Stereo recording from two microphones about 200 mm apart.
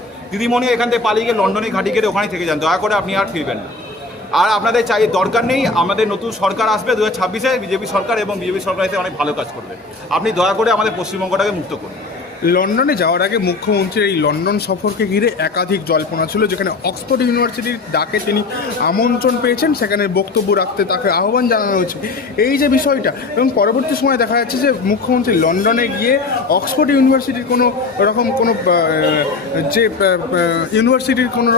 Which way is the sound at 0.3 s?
Centre (ahead or behind).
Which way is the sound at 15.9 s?
50° left (ahead or behind).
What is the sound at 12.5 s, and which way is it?
Speech, 45° left (ahead or behind).